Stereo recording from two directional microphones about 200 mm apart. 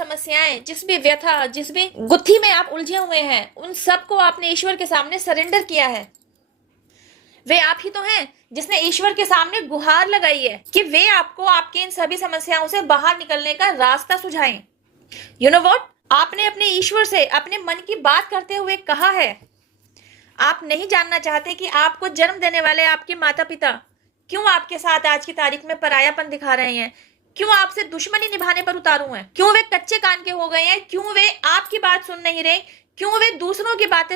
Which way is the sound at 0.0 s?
20° left (ahead or behind).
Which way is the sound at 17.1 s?
15° left (ahead or behind).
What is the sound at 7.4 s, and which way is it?
A woman's voice, 15° left (ahead or behind).